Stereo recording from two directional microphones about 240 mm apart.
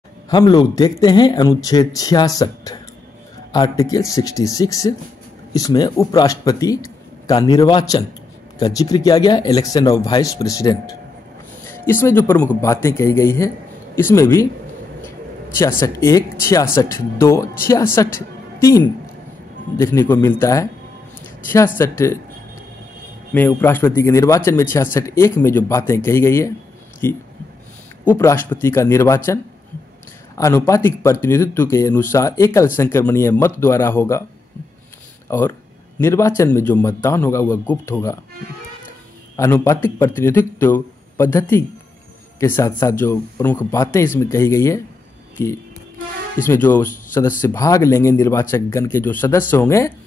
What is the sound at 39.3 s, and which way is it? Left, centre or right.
A man's voice, centre.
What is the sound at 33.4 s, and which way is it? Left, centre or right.
A man's voice, centre.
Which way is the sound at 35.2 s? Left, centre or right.
Centre.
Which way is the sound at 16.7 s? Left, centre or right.
Centre.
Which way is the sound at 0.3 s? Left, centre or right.
Centre.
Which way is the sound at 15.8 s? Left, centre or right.
Centre.